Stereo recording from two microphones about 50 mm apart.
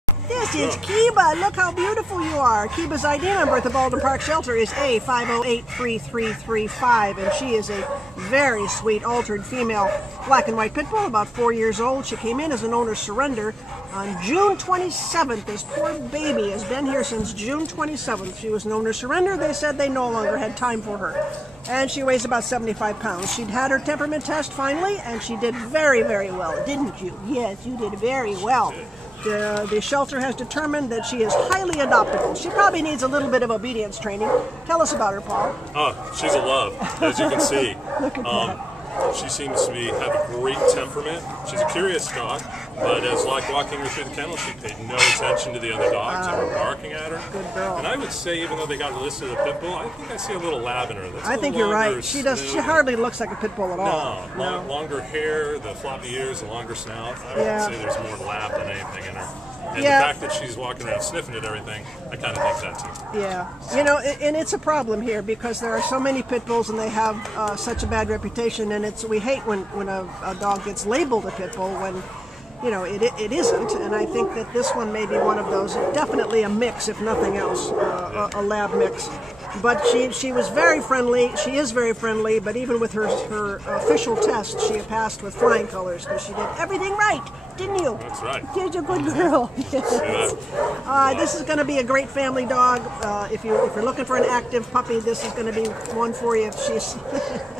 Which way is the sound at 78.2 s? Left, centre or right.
Centre.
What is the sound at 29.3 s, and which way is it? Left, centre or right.
Speech, centre.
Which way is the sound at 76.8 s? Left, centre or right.
Centre.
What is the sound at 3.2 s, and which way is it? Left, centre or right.
Speech, centre.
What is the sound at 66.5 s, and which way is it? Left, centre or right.
Speech, centre.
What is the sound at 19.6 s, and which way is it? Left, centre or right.
Speech, centre.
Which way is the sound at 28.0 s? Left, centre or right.
Centre.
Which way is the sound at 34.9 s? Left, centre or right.
Right.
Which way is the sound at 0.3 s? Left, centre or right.
Centre.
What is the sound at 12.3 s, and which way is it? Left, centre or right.
Speech, centre.